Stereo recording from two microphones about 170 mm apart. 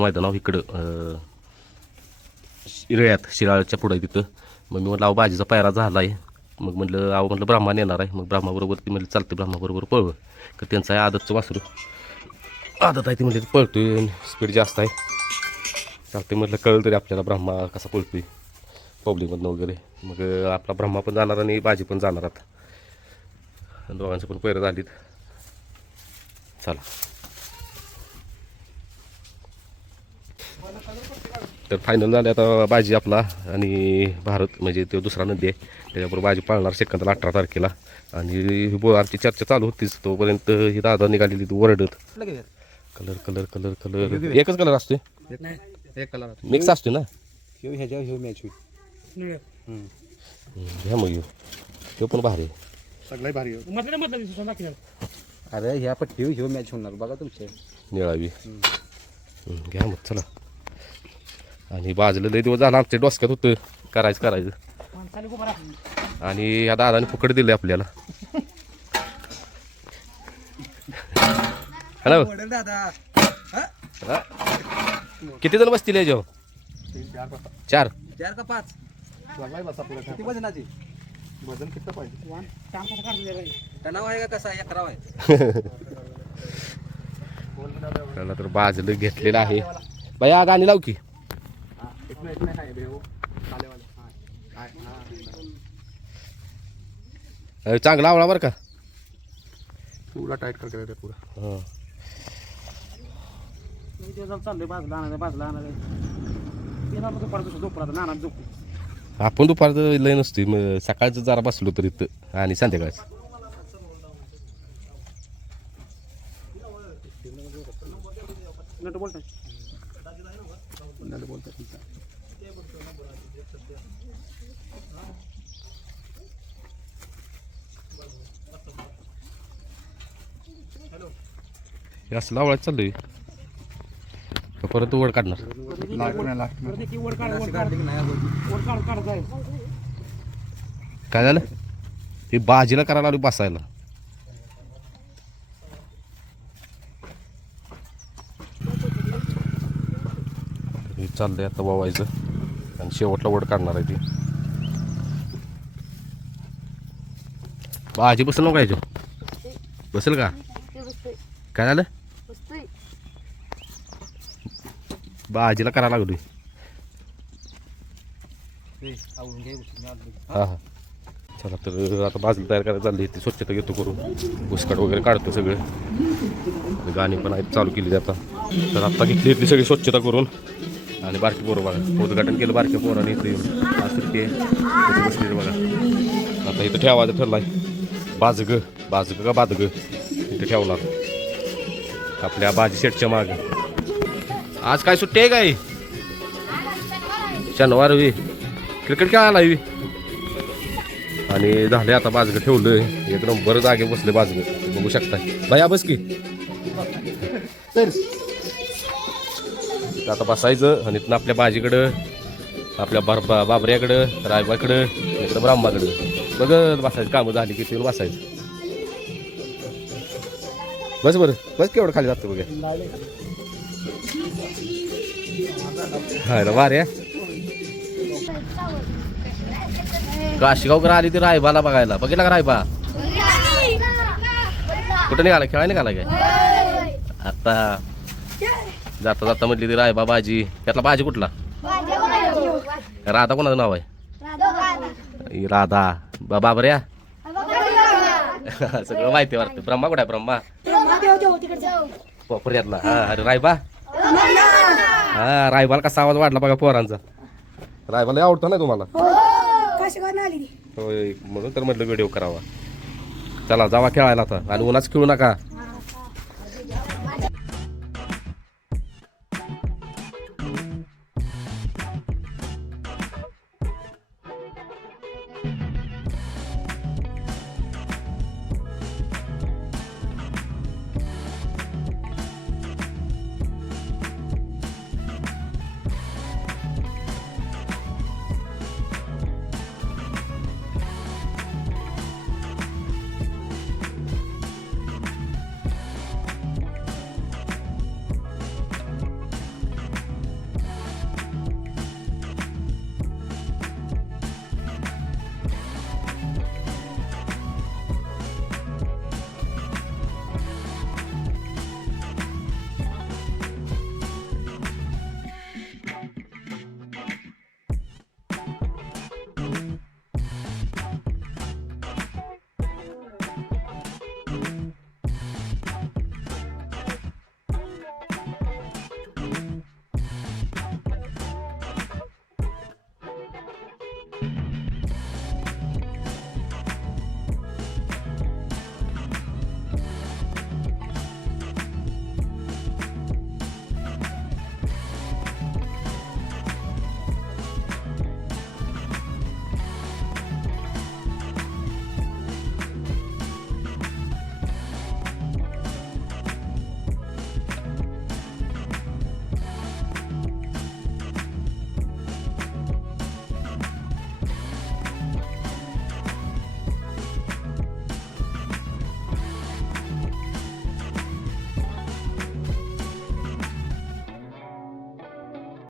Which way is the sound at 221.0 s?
25° right (ahead or behind).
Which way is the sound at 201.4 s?
15° right (ahead or behind).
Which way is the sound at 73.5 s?
90° right.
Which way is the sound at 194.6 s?
5° right (ahead or behind).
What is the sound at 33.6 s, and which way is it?
Speech, 20° right (ahead or behind).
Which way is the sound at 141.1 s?
15° right (ahead or behind).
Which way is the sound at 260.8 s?
15° right (ahead or behind).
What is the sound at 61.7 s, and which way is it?
Speech, 30° right (ahead or behind).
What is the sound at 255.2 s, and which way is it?
Speech, 10° right (ahead or behind).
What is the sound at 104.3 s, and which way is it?
Speech, 10° left (ahead or behind).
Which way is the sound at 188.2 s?
15° right (ahead or behind).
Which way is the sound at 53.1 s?
35° right (ahead or behind).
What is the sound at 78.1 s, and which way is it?
Speech, 90° right.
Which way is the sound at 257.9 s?
20° right (ahead or behind).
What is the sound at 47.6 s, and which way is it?
Speech, 45° left (ahead or behind).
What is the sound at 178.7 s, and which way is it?
Speech, 5° right (ahead or behind).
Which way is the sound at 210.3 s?
10° right (ahead or behind).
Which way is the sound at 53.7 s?
55° right (ahead or behind).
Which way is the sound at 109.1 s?
30° right (ahead or behind).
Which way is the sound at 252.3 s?
15° left (ahead or behind).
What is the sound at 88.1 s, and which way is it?
Speech, 10° right (ahead or behind).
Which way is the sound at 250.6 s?
90° right.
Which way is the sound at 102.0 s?
25° right (ahead or behind).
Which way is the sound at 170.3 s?
20° right (ahead or behind).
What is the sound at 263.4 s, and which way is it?
Speech, 10° right (ahead or behind).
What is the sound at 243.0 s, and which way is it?
Speech, 5° right (ahead or behind).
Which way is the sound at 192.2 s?
10° right (ahead or behind).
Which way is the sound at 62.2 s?
10° right (ahead or behind).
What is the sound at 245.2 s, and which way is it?
Speech, 15° right (ahead or behind).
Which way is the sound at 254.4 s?
85° right.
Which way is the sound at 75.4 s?
Centre (ahead or behind).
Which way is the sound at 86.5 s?
20° right (ahead or behind).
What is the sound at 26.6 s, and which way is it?
Speech, 15° right (ahead or behind).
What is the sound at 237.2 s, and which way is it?
Speech, 5° left (ahead or behind).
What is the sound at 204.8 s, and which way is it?
Speech, 25° right (ahead or behind).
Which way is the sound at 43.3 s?
25° right (ahead or behind).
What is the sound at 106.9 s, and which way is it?
Speech, 5° left (ahead or behind).